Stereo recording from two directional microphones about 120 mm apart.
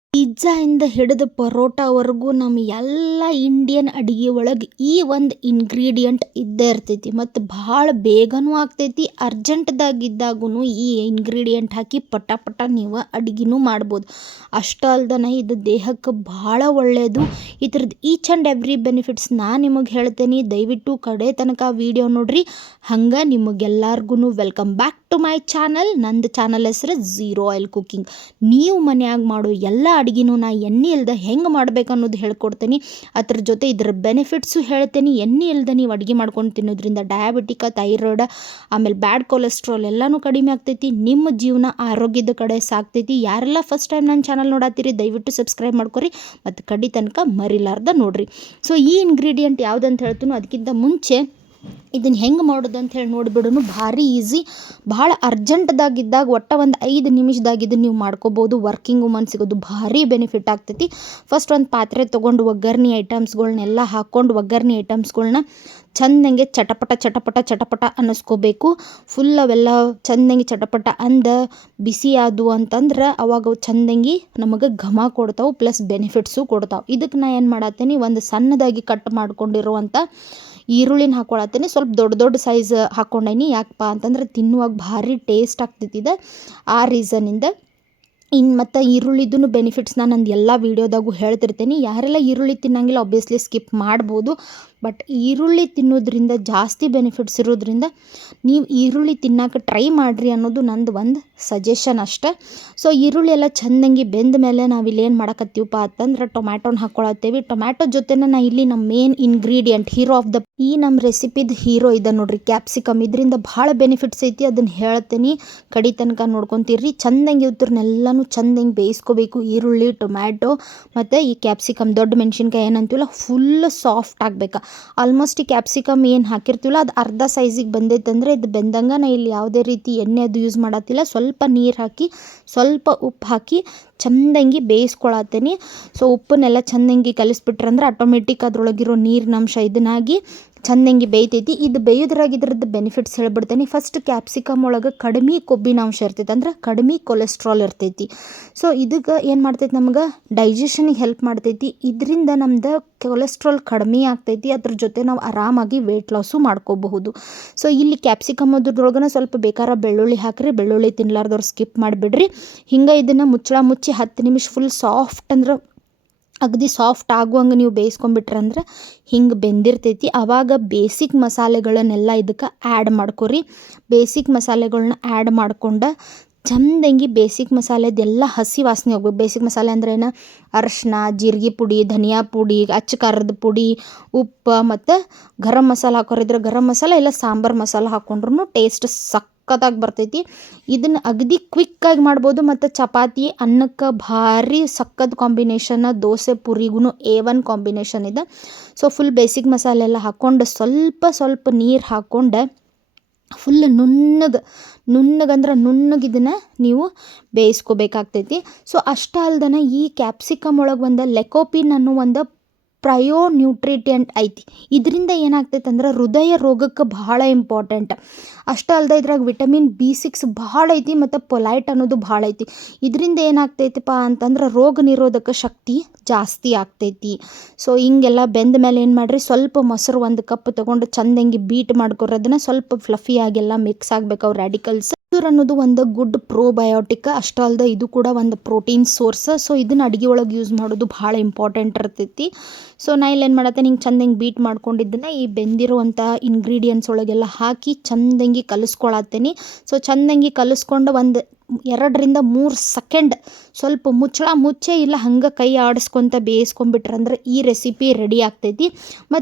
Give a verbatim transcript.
ಪಿಜ್ಜಾಯಿಂದ ಹಿಡಿದು ಪರೋಟಾವರೆಗೂ ನಮ್ಮ ಎಲ್ಲ ಇಂಡಿಯನ್ ಅಡುಗೆ ಒಳಗೆ ಈ ಒಂದು ಇಂಗ್ರೀಡಿಯಂಟ್ ಇದ್ದೇ ಇರ್ತೈತಿ ಮತ್ತು ಭಾಳ ಬೇಗನೂ ಆಗ್ತೈತಿ. ಅರ್ಜೆಂಟ್ದಾಗಿದ್ದಾಗೂ ಈ ಇಂಗ್ರೀಡಿಯಂಟ್ ಹಾಕಿ ಪಟ ಪಟ ನೀವು ಅಡುಗೆನೂ ಮಾಡ್ಬೋದು. ಅಷ್ಟೇ ಅಲ್ದನ ಇದು ದೇಹಕ್ಕೆ ಭಾಳ ಒಳ್ಳೆಯದು. ಇದ್ರದ್ದು ಈಚ್ ಆ್ಯಂಡ್ ಎವ್ರಿ ಬೆನಿಫಿಟ್ಸ್ ನಾನು ನಿಮಗೆ ಹೇಳ್ತೇನೆ. ದಯವಿಟ್ಟು ಕಡೆ ತನಕ ವಿಡಿಯೋ ನೋಡ್ರಿ. ಹಂಗೆ ನಿಮಗೆಲ್ಲರಿಗೂ welcome back to my channel. ನಂದು ಚಾನಲ್ ಹೆಸರು ಝೀರೋ ಆಯಿಲ್ ಕುಕಿಂಗ್. ನೀವು ಮನ್ಯಾಗ ಮಾಡೋ ಎಲ್ಲ ಅಡುಗೆನೂ ನಾ ಎಣ್ಣೆ ಇಲ್ದೆ ಹೆಂಗೆ ಮಾಡ್ಬೇಕು ಅನ್ನೋದು ಹೇಳ್ಕೊಡ್ತೀನಿ. ಅದ್ರ ಜೊತೆ ಇದರ ಬೆನಿಫಿಟ್ಸು ಹೇಳ್ತೇನೆ. ಎಣ್ಣೆ ಇಲ್ದೆ ನೀವು ಅಡುಗೆ ಮಾಡ್ಕೊಂಡು ತಿನ್ನೋದ್ರಿಂದ ಡಯಾಬಿಟಿಕ, ಥೈರಾಯ್ಡ್, ಆಮೇಲೆ ಬ್ಯಾಡ್ ಕೊಲೆಸ್ಟ್ರಾಲ್ ಎಲ್ಲನೂ ಕಡಿಮೆ ಆಗ್ತೈತಿ. ನಿಮ್ಮ ಜೀವನ ಆರೋಗ್ಯದ ಕಡೆ ಸಾಕ್ತೈತಿ. ಯಾರೆಲ್ಲ ಫಸ್ಟ್ ಟೈಮ್ ನನ್ನ ಚಾನಲ್ ನೋಡತ್ತೀರಿ ದಯವಿಟ್ಟು ಸಬ್ಸ್ಕ್ರೈಬ್ ಮಾಡ್ಕೊರಿ ಮತ್ತು ಕಡಿ ತನಕ ಮರಿಲಾರ್ದ ನೋಡ್ರಿ. ಸೊ ಈ ಇಂಗ್ರೀಡಿಯೆಂಟ್ ಯಾವುದಂತ ಹೇಳ್ತೀನಿ. ಅದಕ್ಕಿಂತ ಮುಂಚೆ ಇದನ್ನು ಹೆಂಗೆ ಮಾಡೋದು ಅಂತ ಹೇಳಿ ನೋಡಿಬಿಡೋನು. ಭಾರಿ ಈಸಿ. ಭಾಳ ಅರ್ಜೆಂಟ್ದಾಗಿದ್ದಾಗ ಒಟ್ಟು ಒಂದು ಐದು ನಿಮಿಷದಾಗಿದ್ದು ನೀವು ಮಾಡ್ಕೋಬೋದು. ವರ್ಕಿಂಗ್ ವುಮನ್ ಸಿಗೋದು ಭಾರಿ ಬೆನಿಫಿಟ್ ಆಗ್ತೈತಿ. ಫಸ್ಟ್ ಒಂದು ಪಾತ್ರೆ ತೊಗೊಂಡು ಒಗ್ಗರಣೆ ಐಟಮ್ಸ್ಗಳ್ನೆಲ್ಲ ಹಾಕ್ಕೊಂಡು ಒಗ್ಗರಣೆ ಐಟಮ್ಸ್ಗಳ್ನ ಚೆಂದಂಗೆ ಚಟಪಟ ಚಟಪಟ ಚಟಪಟ ಅನ್ನಿಸ್ಕೋಬೇಕು. ಫುಲ್ ಅವೆಲ್ಲ ಚೆಂದಂಗೆ ಚಟಪಟ ಅಂದ ಬಿಸಿ ಆದವು ಅಂತಂದ್ರೆ ಅವಾಗ ಚೆಂದಂಗೆ ನಮಗೆ ಘಮ ಕೊಡ್ತಾವೆ, ಪ್ಲಸ್ ಬೆನಿಫಿಟ್ಸು ಕೊಡ್ತಾವೆ. ಇದಕ್ಕೆ ನಾ ಏನು ಮಾಡತ್ತೀನಿ, ಒಂದು ಸಣ್ಣದಾಗಿ ಕಟ್ ಮಾಡ್ಕೊಂಡಿರುವಂಥ ಈರುಳ್ಳಿನ ಹಾಕ್ಕೊಳತ್ತೀನಿ. ಸ್ವಲ್ಪ ದೊಡ್ಡ ದೊಡ್ಡ ಸೈಜ್ ಹಾಕ್ಕೊಂಡೇನಿ. ಯಾಕಪ್ಪ ಅಂತಂದ್ರೆ ತಿನ್ನುವಾಗ ಭಾರಿ ಟೇಸ್ಟ್ ಆಗ್ತೈತಿದೆ, ಆ ರೀಸನಿಂದ. ಇನ್ನು ಮತ್ತು ಈರುಳ್ಳಿದೂ ಬೆನಿಫಿಟ್ಸ್ ನಾನು ನಂದು ಎಲ್ಲ ವೀಡಿಯೋದಾಗೂ ಹೇಳ್ತಿರ್ತೀನಿ. ಯಾರೆಲ್ಲ ಈರುಳ್ಳಿ ತಿನ್ನಂಗಿಲ್ಲ ಆಬ್ವಿಯಸ್ಲಿ ಸ್ಕಿಪ್ ಮಾಡ್ಬೋದು. ಬಟ್ ಈರುಳ್ಳಿ ತಿನ್ನೋದ್ರಿಂದ ಜಾಸ್ತಿ ಬೆನಿಫಿಟ್ಸ್ ಇರೋದ್ರಿಂದ ನೀವು ಈರುಳ್ಳಿ ತಿನ್ನೋಕೆ ಟ್ರೈ ಮಾಡಿರಿ ಅನ್ನೋದು ನಂದು ಒಂದು ಸಜೆಷನ್ ಅಷ್ಟೆ. ಸೊ ಈರುಳ್ಳಿ ಎಲ್ಲ ಚೆಂದಂಗೆ ಬೆಂದ ಮೇಲೆ ನಾವಿಲ್ಲಿ ಏನು ಮಾಡಕತ್ತೀವಪ್ಪ ಅಂತಂದ್ರೆ ಟೊಮ್ಯಾಟೋನ ಹಾಕ್ಕೊಳತ್ತೇವೆ. ಟೊಮ್ಯಾಟೊ ಜೊತೆನ ನಾ ಇಲ್ಲಿ ನಮ್ಮ main ingredient hero of the ಈ ನಮ್ಮ ರೆಸಿಪಿದು ಹೀರೋ ಇದೆ ನೋಡ್ರಿ, ಕ್ಯಾಪ್ಸಿಕಮ್. ಇದರಿಂದ ಭಾಳ ಬೆನಿಫಿಟ್ಸ್ ಐತಿ, ಅದನ್ನು ಹೇಳ್ತೀನಿ. ಕಡಿ ತನಕ ನೋಡ್ಕೊತೀರಿ. ಚೆಂದಂಗೆ ಇವ್ರನ್ನೆಲ್ಲನೂ ಚೆಂದಂಗೆ ಬೇಯಿಸ್ಕೋಬೇಕು. ಈರುಳ್ಳಿ, ಟೊಮ್ಯಾಟೊ ಮತ್ತು ಈ ಕ್ಯಾಪ್ಸಿಕಮ್ ದೊಡ್ಡ ಮೆಣಸಿನ್ಕಾಯಿ ಏನಂತೀವಲ್ಲ ಫುಲ್ ಸಾಫ್ಟ್ ಆಗಬೇಕು. ಆಲ್ಮೋಸ್ಟ್ ಈ ಕ್ಯಾಪ್ಸಿಕಮ್ ಏನು ಹಾಕಿರ್ತೀವಲ್ಲ ಅದು ಅರ್ಧ ಸೈಜಿಗೆ ಬಂದೈತಂದರೆ ಇದು ಬೆಂದಂಗೆ ನಾ ಇಲ್ಲಿ ಯಾವುದೇ ರೀತಿ ಎಣ್ಣೆ ಅದು ಯೂಸ್ ಮಾಡತ್ತಿಲ್ಲ. ಸ್ವಲ್ಪ ನೀರು ಹಾಕಿ ಸ್ವಲ್ಪ ಉಪ್ಪು ಹಾಕಿ ಚೆಂದಂಗೆ ಬೇಯಿಸ್ಕೊಳತ್ತೇನೆ. ಸೊ ಉಪ್ಪನ್ನೆಲ್ಲ ಚೆಂದಂಗೆ ಕಲಿಸ್ಬಿಟ್ರಂದ್ರೆ ಆಟೋಮೆಟಿಕ್ ಅದರೊಳಗಿರೋ ನೀರಿನ ಅಂಶ ಇದನ್ನಾಗಿ ಚೆಂದಂಗೆ ಬೇಯ್ತೈತಿ. ಇದು ಬೇಯೋದ್ರಾಗ ಇದ್ರದ್ದು ಬೆನಿಫಿಟ್ಸ್ ಹೇಳ್ಬಿಡ್ತೇನೆ. ಫಸ್ಟ್ ಕ್ಯಾಪ್ಸಿಕಮ್ ಒಳಗೆ ಕಡಿಮೆ ಕೊಬ್ಬಿನ ಅಂಶ ಇರ್ತೈತೆ, ಅಂದ್ರೆ ಕಡಿಮೆ ಕೊಲೆಸ್ಟ್ರಾಲ್ ಇರ್ತೈತಿ. ಸೊ ಇದಕ್ಕೆ ಏನು ಮಾಡ್ತೈತಿ, ನಮ್ಗೆ ಡೈಜೆಷನಿಗೆ ಹೆಲ್ಪ್ ಮಾಡ್ತೈತಿ. ಇದರಿಂದ ನಮ್ದು ಕೊಲೆಸ್ಟ್ರಾಲ್ ಕಡಿಮೆ ಆಗ್ತೈತಿ. ಅದ್ರ ಜೊತೆ ನಾವು ಆರಾಮಾಗಿ ವೆಯ್ಟ್ ಲಾಸು ಮಾಡ್ಕೋಬಹುದು. ಸೊ ಇಲ್ಲಿ ಕ್ಯಾಪ್ಸಿಕಮ್ ಅದ್ರೊಳಗನ ಸ್ವಲ್ಪ ಬೇಕಾದ್ರೆ ಬೆಳ್ಳುಳ್ಳಿ ಹಾಕ್ರಿ. ಬೆಳ್ಳುಳ್ಳಿ ತಿನ್ಲಾರ್ದವ್ರು ಸ್ಕಿಪ್ ಮಾಡಿಬಿಡ್ರಿ. ಹಿಂಗೆ ಇದನ್ನು ಮುಚ್ಚಳ ಮುಚ್ಚಿ ಹತ್ತು ನಿಮಿಷ ಫುಲ್ ಸಾಫ್ಟ್ ಅಂದ್ರೆ ಅಗದಿ ಸಾಫ್ಟ್ ಆಗುವಂಗೆ ನೀವು ಬೇಯಿಸ್ಕೊಂಬಿಟ್ರಂದ್ರೆ ಹಿಂಗೆ ಬೆಂದಿರ್ತೈತಿ. ಆವಾಗ ಬೇಸಿಕ್ ಮಸಾಲೆಗಳನ್ನೆಲ್ಲ ಇದಕ್ಕೆ ಆ್ಯಡ್ ಮಾಡ್ಕೊರಿ. ಬೇಸಿಕ್ ಮಸಾಲೆಗಳನ್ನ ಆ್ಯಡ್ ಮಾಡ್ಕೊಂಡು ಚೆಂದಂಗೆ ಬೇಸಿಕ್ ಮಸಾಲೆದೆಲ್ಲ ಹಸಿ ವಾಸನೆ ಹೋಗ್ಬೇಕು. ಬೇಸಿಕ್ ಮಸಾಲೆ ಅಂದ್ರೆ ಏನು, ಅರಿಶಿನ, ಜೀರಿಗೆ ಪುಡಿ, ಧನಿಯಾ ಪುಡಿ, ಅಚ್ಚ ಖಾರದ ಪುಡಿ, ಉಪ್ಪು ಮತ್ತು ಗರಂ ಮಸಾಲೆ ಹಾಕೋರಿದ್ರೆ ಗರಂ ಮಸಾಲೆ ಇಲ್ಲ ಸಾಂಬಾರು ಮಸಾಲೆ ಹಾಕ್ಕೊಂಡ್ರು ಟೇಸ್ಟ್ ಸಕ್ಕತ್ತಾಗಿ ಬರ್ತೈತಿ. ಇದನ್ನು ಅಗದಿ ಕ್ವಿಕ್ಕಾಗಿ ಮಾಡ್ಬೋದು. ಮತ್ತು ಚಪಾತಿ ಅನ್ನಕ್ಕೆ ಭಾರಿ ಸಕ್ಕತ್ combination, dosa ಪುರಿಗೂ A one combination ಇದೆ. ಸೊ ಫುಲ್ ಬೇಸಿಕ್ ಮಸಾಲೆ ಎಲ್ಲ ಹಾಕ್ಕೊಂಡು ಸ್ವಲ್ಪ ಸ್ವಲ್ಪ ನೀರು ಹಾಕ್ಕೊಂಡು ಫುಲ್ ನುಣ್ಣಗೆ ನುಣ್ಣಗಂದ್ರೆ ನುಣ್ಣಗೆ ಇದನ್ನು ನೀವು ಬೇಯಿಸ್ಕೋಬೇಕಾಗ್ತೈತಿ. ಸೊ ಅಷ್ಟೇ ಅಲ್ದನ ಈ ಕ್ಯಾಪ್ಸಿಕಮ್ ಒಳಗೆ ಒಂದು ಲೆಕೋಪಿನ್ ಅನ್ನೋ ಒಂದು ಪ್ರಯೋ ನ್ಯೂಟ್ರಿಟೆಂಟ್ ಐತಿ. ಇದರಿಂದ ಏನಾಗ್ತೈತೆ ಅಂದ್ರೆ ಹೃದಯ ರೋಗಕ್ಕೆ ಭಾಳ ಇಂಪಾರ್ಟೆಂಟ್. ಅಷ್ಟೇ ಅಲ್ಲದೆ ಇದ್ರಾಗ ವಿಟಮಿನ್ ಬಿ ಸಿಕ್ಸ್ ಭಾಳ ಐತಿ ಮತ್ತು ಪೊಲೈಟ್ ಅನ್ನೋದು ಭಾಳ ಐತಿ. ಇದರಿಂದ ಏನಾಗ್ತೈತಪ್ಪ ಅಂತಂದ್ರೆ ರೋಗ ನಿರೋಧಕ ಶಕ್ತಿ ಜಾಸ್ತಿ ಆಗ್ತೈತಿ. ಸೊ ಹಿಂಗೆಲ್ಲ ಬೆಂದ ಮೇಲೆ ಏನು ಮಾಡಿರಿ, ಸ್ವಲ್ಪ ಮೊಸರು ಒಂದು ಕಪ್ ತೊಗೊಂಡು ಚೆಂದಂಗೆ ಬೀಟ್ ಮಾಡ್ಕೊರೋದನ್ನ ಸ್ವಲ್ಪ ಫ್ಲಫಿಯಾಗೆಲ್ಲ ಮಿಕ್ಸ್ ಆಗಬೇಕು. ಅವ್ರ ರ್ಯಾಡಿಕಲ್ಸ್ ಮೊಸರು ಅನ್ನೋದು ಒಂದು ಗುಡ್ ಪ್ರೋಬಯೋಟಿಕ್. ಅಷ್ಟೇ ಅಲ್ಲದೆ ಇದು ಕೂಡ ಒಂದು ಪ್ರೋಟೀನ್ ಸೋರ್ಸ್. ಸೊ ಇದನ್ನು ಅಡುಗೆ ಒಳಗೆ ಯೂಸ್ ಮಾಡೋದು ಭಾಳ ಇಂಪಾರ್ಟೆಂಟ್ ಇರ್ತೈತಿ. ಸೊ ನಾ ಇಲ್ಲಿ ಏನು ಮಾಡತ್ತೆ, ಹಿಂಗೆ ಚೆಂದಂಗೆ ಬೀಟ್ ಮಾಡ್ಕೊಂಡಿದ್ದನ್ನು ಈ ಬೆಂದಿರುವಂಥ ಇಂಗ್ರೀಡಿಯೆಂಟ್ಸ್ ಒಳಗೆಲ್ಲ ಹಾಕಿ ಚೆಂದಂಗೆ ಕಲಿಸ್ಕೊಳತ್ತೇನೆ. ಸೊ ಚೆಂದಂಗೆ ಕಲಿಸ್ಕೊಂಡು ಒಂದು ಎರಡರಿಂದ ಮೂರು ಸೆಕೆಂಡ್ ಸ್ವಲ್ಪ ಮುಚ್ಚಳ ಮುಚ್ಚೆ ಇಲ್ಲ ಹಂಗೆ ಕೈ ಆಡಿಸ್ಕೊತ ಬೇಯಿಸ್ಕೊಂಬಿಟ್ರಂದ್ರೆ ಈ ರೆಸಿಪಿ ರೆಡಿ ಆಗ್ತೈತಿ. ಮತ್ತು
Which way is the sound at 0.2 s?
50° right (ahead or behind).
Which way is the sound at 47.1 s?
50° right (ahead or behind).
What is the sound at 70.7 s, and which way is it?
Speech, 50° right (ahead or behind).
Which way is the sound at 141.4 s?
25° right (ahead or behind).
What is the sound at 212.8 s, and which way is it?
Speech, 30° right (ahead or behind).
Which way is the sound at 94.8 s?
35° right (ahead or behind).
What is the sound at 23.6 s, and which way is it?
A woman's voice, 50° right (ahead or behind).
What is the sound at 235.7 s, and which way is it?
A woman's voice, 35° right (ahead or behind).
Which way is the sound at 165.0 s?
40° right (ahead or behind).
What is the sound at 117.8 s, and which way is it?
Speech, 35° right (ahead or behind).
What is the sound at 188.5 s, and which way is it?
A woman's voice, 35° right (ahead or behind).